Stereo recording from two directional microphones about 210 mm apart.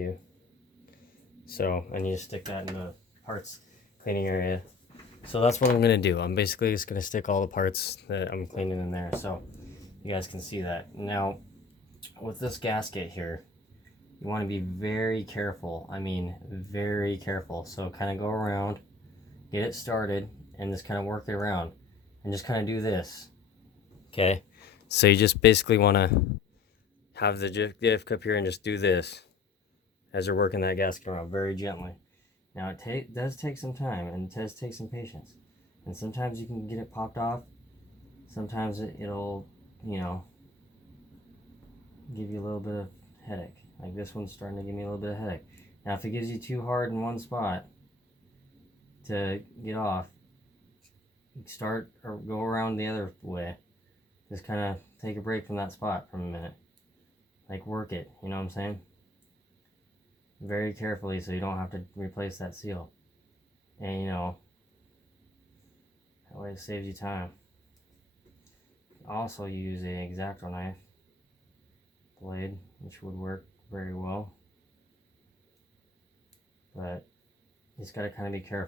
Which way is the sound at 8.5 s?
30° left (ahead or behind).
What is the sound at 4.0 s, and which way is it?
Speech, 45° left (ahead or behind).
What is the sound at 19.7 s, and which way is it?
Speech, 15° left (ahead or behind).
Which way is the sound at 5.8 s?
55° left (ahead or behind).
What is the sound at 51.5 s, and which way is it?
Speech, 10° left (ahead or behind).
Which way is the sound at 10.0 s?
25° left (ahead or behind).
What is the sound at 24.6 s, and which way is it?
Speech, 55° left (ahead or behind).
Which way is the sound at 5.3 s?
30° left (ahead or behind).